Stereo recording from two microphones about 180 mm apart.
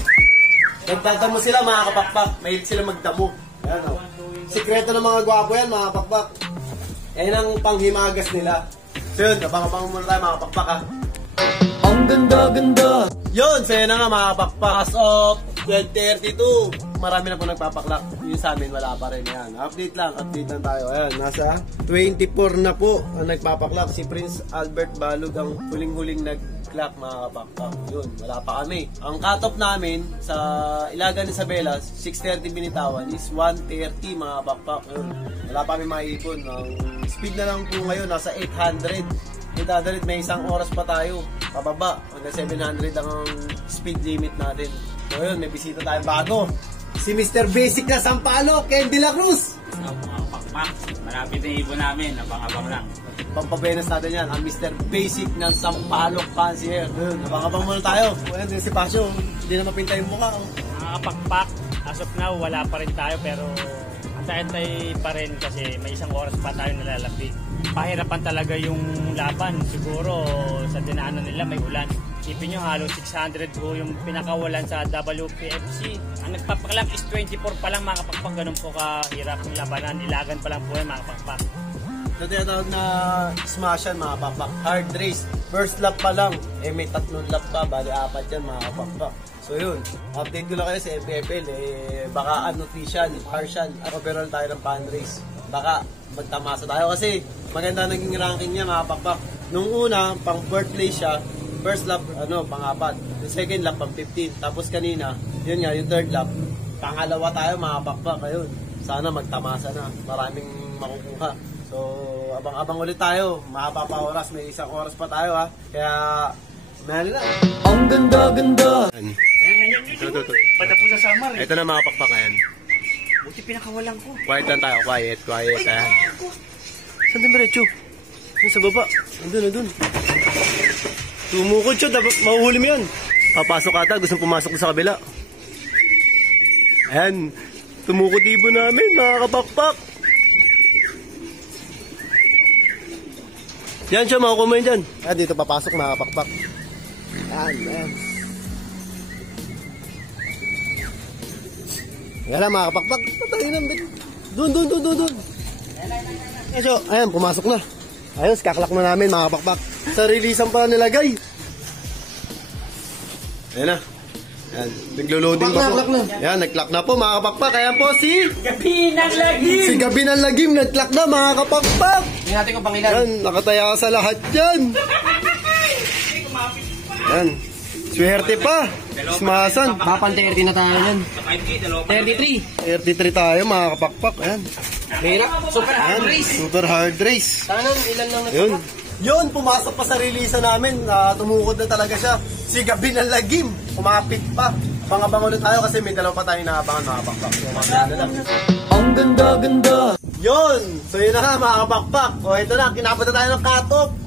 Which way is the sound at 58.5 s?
15° left (ahead or behind).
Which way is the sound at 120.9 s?
Centre (ahead or behind).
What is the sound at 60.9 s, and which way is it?
Music, centre (ahead or behind).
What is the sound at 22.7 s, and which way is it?
Speech, 60° left (ahead or behind).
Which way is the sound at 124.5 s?
10° right (ahead or behind).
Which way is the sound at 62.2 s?
Centre (ahead or behind).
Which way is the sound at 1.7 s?
10° left (ahead or behind).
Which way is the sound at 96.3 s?
Centre (ahead or behind).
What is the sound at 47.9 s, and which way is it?
Music, 60° left (ahead or behind).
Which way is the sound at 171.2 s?
20° left (ahead or behind).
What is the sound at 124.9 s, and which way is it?
Speech, 15° left (ahead or behind).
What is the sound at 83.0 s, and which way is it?
Music, 15° left (ahead or behind).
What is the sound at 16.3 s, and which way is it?
Music, centre (ahead or behind).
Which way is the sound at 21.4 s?
65° left (ahead or behind).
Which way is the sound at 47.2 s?
65° left (ahead or behind).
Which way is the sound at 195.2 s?
5° left (ahead or behind).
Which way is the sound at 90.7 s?
Centre (ahead or behind).